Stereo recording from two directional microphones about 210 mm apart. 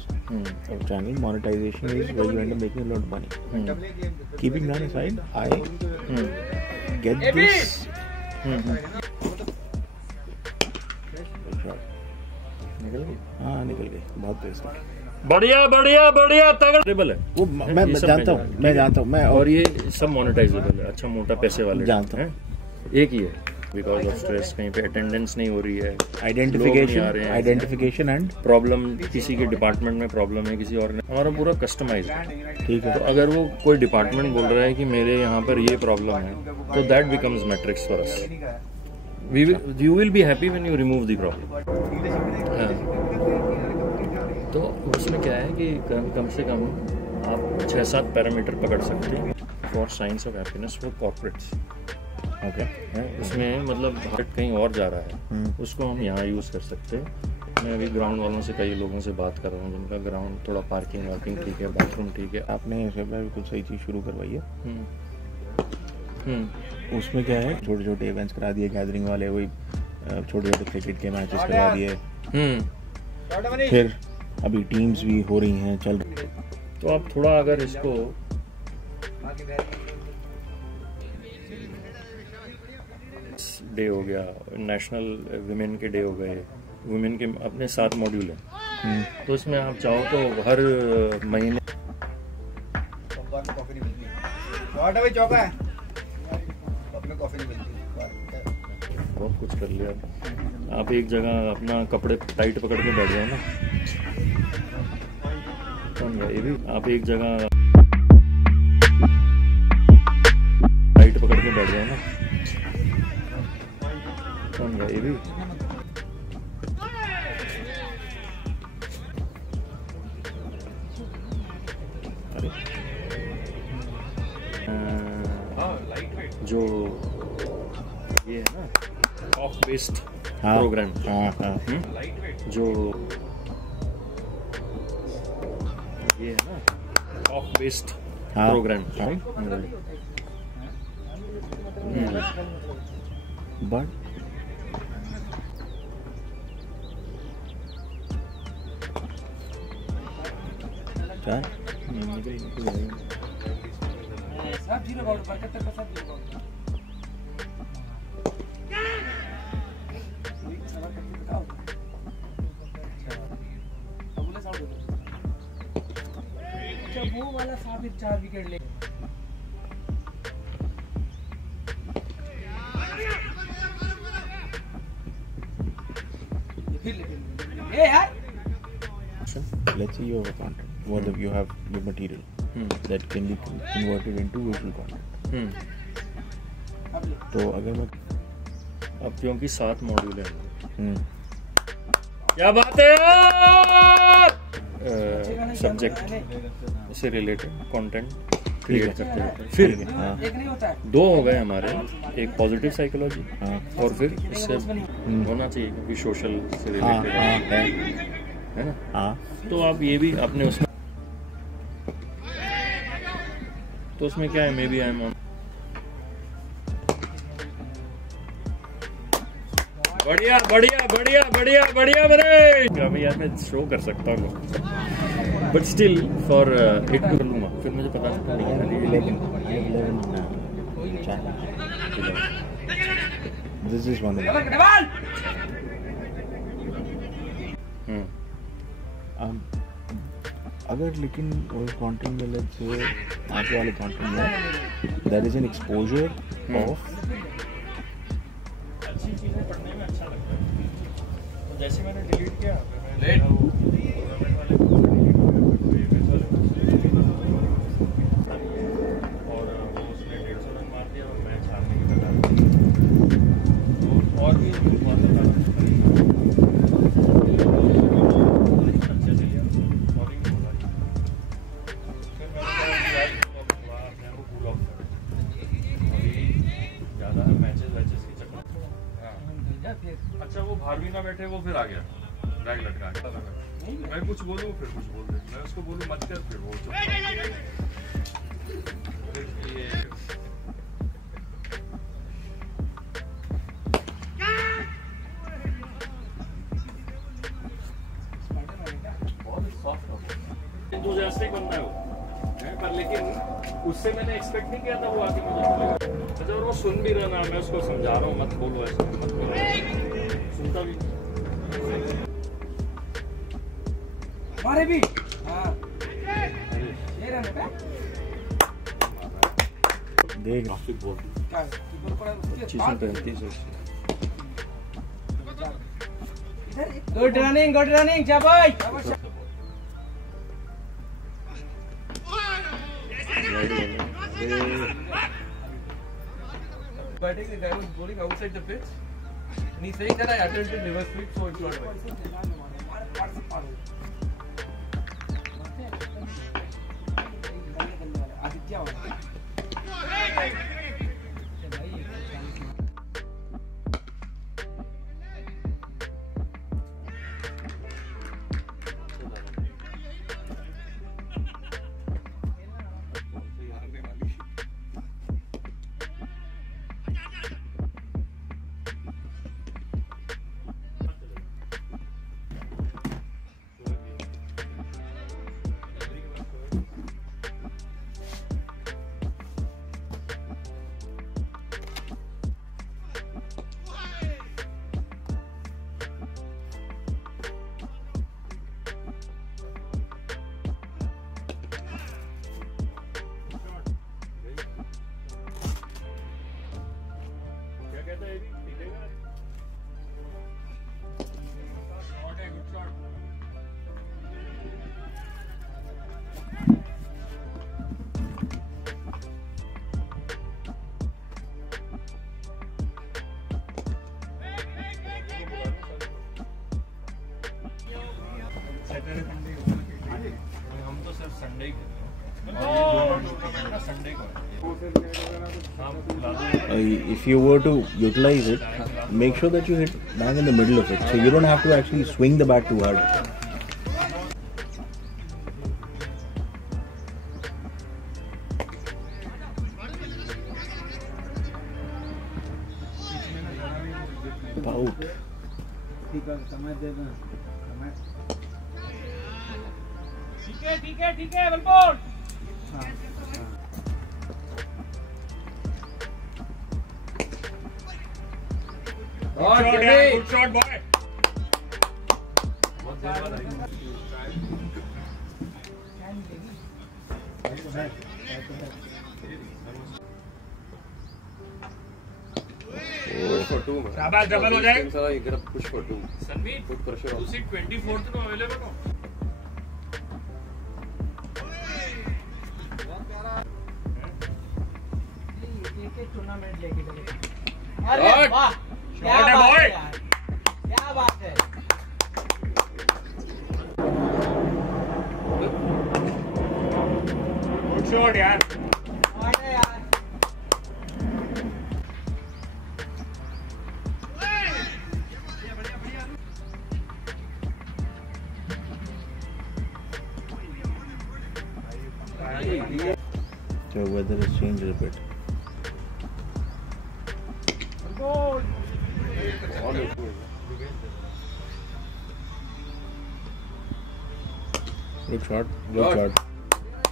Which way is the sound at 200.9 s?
45° right (ahead or behind).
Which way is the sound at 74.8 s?
30° right (ahead or behind).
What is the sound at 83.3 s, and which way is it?
Speech, 45° right (ahead or behind).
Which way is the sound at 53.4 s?
40° right (ahead or behind).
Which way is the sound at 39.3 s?
45° right (ahead or behind).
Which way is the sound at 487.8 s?
50° left (ahead or behind).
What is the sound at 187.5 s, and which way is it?
Speech, 35° right (ahead or behind).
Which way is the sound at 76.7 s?
45° right (ahead or behind).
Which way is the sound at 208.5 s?
35° right (ahead or behind).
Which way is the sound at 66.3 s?
40° right (ahead or behind).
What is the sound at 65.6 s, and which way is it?
Music, 5° left (ahead or behind).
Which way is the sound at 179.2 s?
45° right (ahead or behind).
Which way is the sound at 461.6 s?
40° left (ahead or behind).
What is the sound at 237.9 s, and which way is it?
A man's voice, 40° right (ahead or behind).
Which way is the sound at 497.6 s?
45° left (ahead or behind).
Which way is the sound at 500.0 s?
40° left (ahead or behind).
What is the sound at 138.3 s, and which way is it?
Speech, 35° right (ahead or behind).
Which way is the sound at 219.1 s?
35° right (ahead or behind).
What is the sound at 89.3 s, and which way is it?
Speech, 45° right (ahead or behind).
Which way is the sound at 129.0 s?
40° right (ahead or behind).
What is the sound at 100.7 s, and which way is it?
Speech, 45° right (ahead or behind).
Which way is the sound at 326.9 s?
45° left (ahead or behind).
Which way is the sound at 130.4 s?
35° right (ahead or behind).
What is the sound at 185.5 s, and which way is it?
Music, centre (ahead or behind).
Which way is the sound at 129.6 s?
45° right (ahead or behind).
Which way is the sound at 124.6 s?
45° right (ahead or behind).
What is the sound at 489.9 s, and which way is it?
Music, 40° left (ahead or behind).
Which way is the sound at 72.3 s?
45° right (ahead or behind).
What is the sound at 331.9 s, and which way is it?
Music, 5° left (ahead or behind).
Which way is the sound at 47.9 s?
45° right (ahead or behind).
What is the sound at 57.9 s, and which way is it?
Speech, 40° right (ahead or behind).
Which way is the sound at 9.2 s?
35° left (ahead or behind).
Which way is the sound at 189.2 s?
40° right (ahead or behind).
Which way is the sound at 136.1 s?
40° right (ahead or behind).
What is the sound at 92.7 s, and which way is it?
Music, 10° left (ahead or behind).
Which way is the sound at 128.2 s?
45° right (ahead or behind).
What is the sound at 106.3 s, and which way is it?
Speech, 40° right (ahead or behind).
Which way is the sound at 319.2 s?
30° right (ahead or behind).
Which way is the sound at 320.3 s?
35° right (ahead or behind).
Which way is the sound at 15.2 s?
40° right (ahead or behind).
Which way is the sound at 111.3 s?
10° right (ahead or behind).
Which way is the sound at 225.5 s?
45° right (ahead or behind).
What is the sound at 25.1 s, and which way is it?
Speech, 45° right (ahead or behind).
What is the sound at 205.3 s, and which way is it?
Speech, 40° right (ahead or behind).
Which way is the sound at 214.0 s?
40° right (ahead or behind).